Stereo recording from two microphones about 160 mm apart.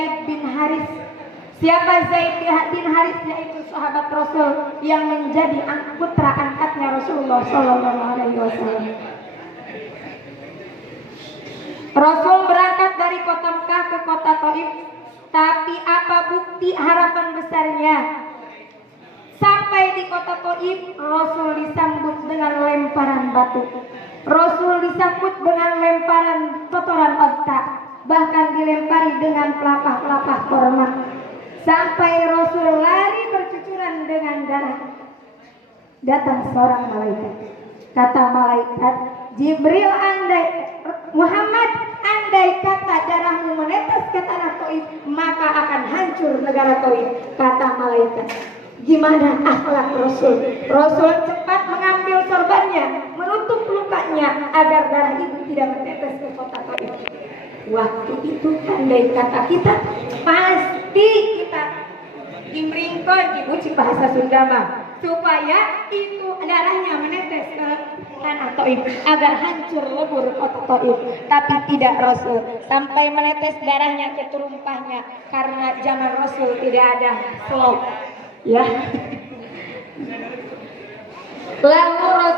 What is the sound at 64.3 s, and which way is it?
A man's voice, 65° right (ahead or behind).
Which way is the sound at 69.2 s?
35° right (ahead or behind).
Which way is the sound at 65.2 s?
80° right.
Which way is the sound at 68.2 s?
50° right (ahead or behind).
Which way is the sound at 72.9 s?
30° right (ahead or behind).